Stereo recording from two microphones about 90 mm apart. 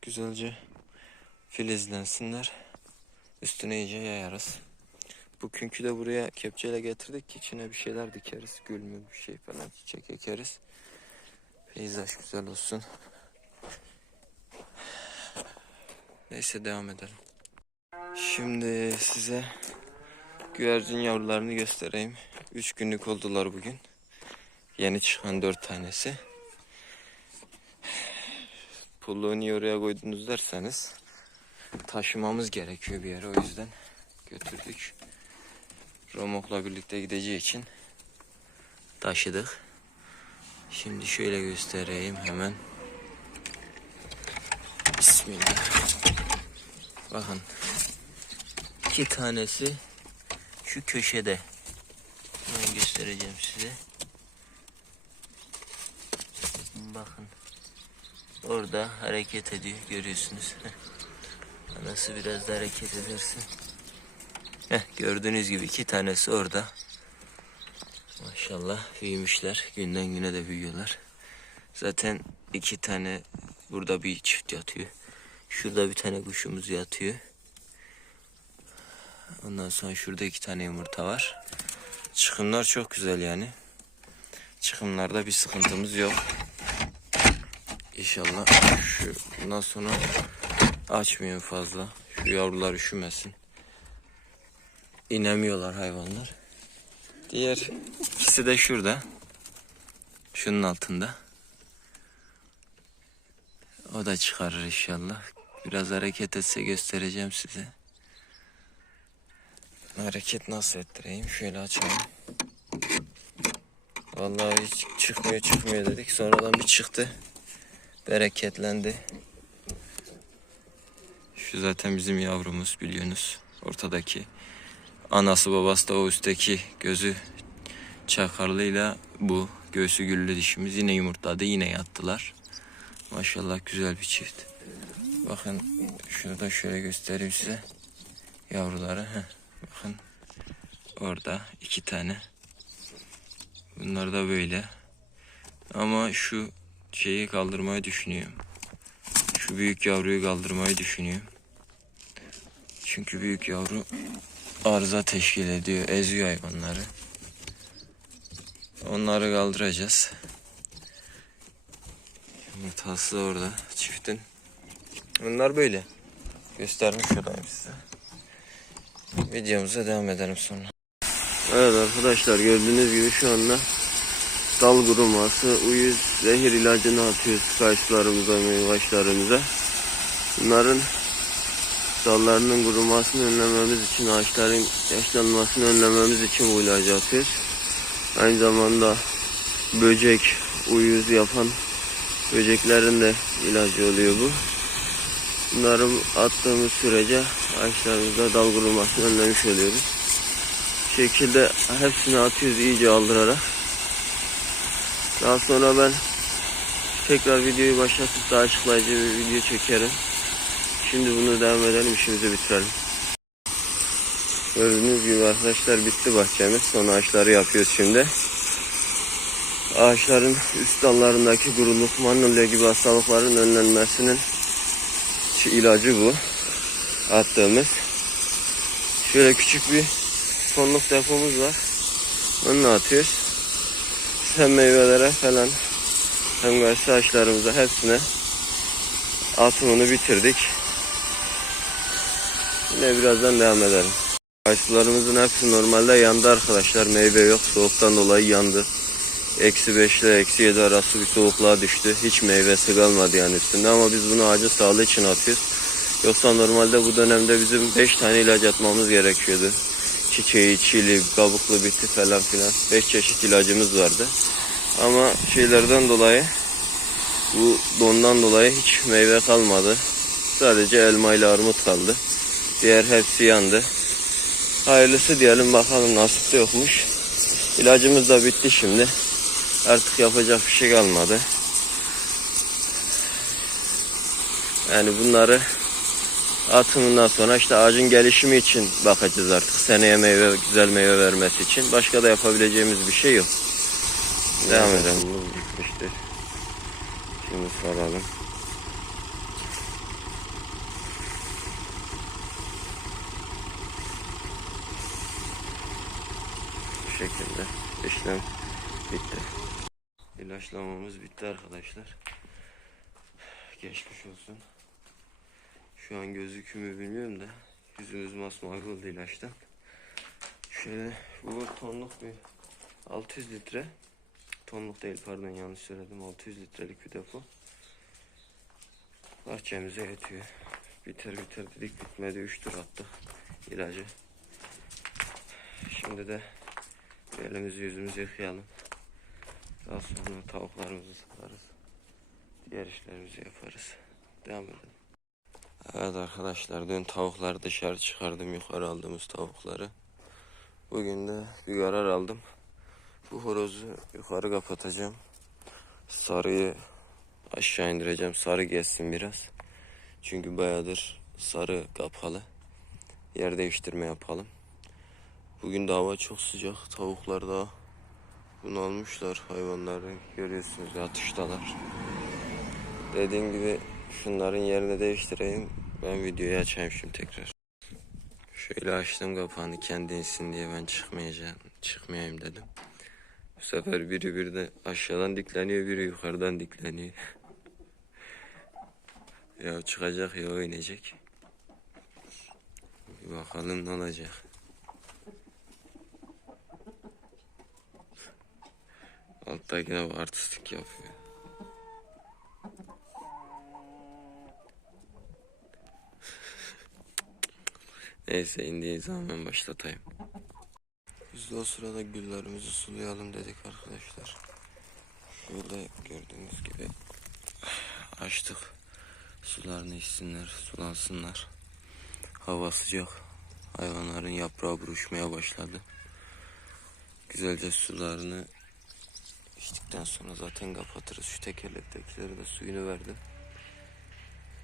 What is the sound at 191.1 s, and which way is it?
Speech, 20° left (ahead or behind).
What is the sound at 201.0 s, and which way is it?
Speech, 5° left (ahead or behind).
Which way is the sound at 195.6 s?
Centre (ahead or behind).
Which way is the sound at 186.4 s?
Centre (ahead or behind).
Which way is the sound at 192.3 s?
5° left (ahead or behind).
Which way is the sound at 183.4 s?
10° left (ahead or behind).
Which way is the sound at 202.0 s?
5° left (ahead or behind).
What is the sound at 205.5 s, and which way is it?
Speech, 25° left (ahead or behind).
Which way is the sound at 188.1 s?
5° left (ahead or behind).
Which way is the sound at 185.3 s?
15° left (ahead or behind).